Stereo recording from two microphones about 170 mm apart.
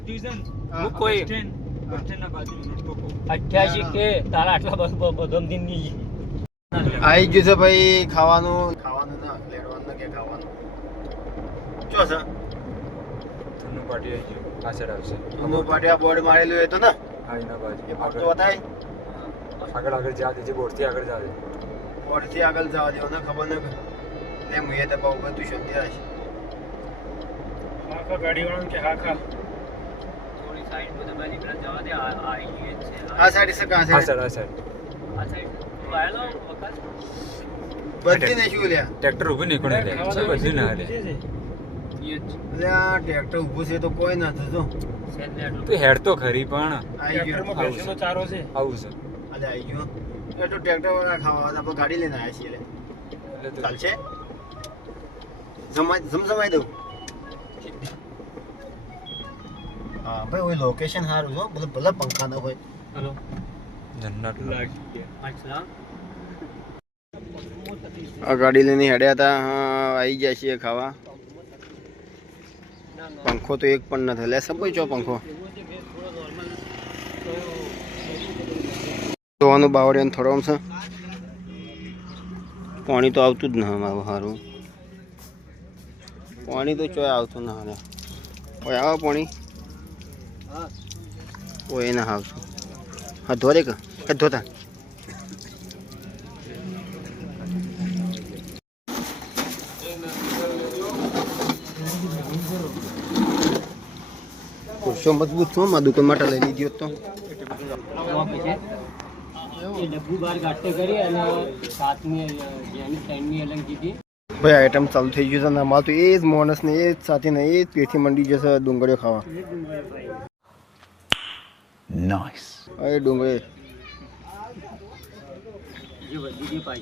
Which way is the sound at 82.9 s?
Centre (ahead or behind).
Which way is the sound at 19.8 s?
20° right (ahead or behind).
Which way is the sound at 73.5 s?
20° right (ahead or behind).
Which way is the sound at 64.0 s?
25° right (ahead or behind).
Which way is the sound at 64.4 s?
50° right (ahead or behind).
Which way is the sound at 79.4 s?
10° right (ahead or behind).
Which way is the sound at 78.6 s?
65° right (ahead or behind).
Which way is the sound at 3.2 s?
15° left (ahead or behind).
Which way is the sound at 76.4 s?
25° right (ahead or behind).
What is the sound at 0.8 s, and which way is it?
Speech, centre (ahead or behind).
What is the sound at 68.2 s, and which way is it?
Speech, 5° right (ahead or behind).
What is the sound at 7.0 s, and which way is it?
Speech, 10° left (ahead or behind).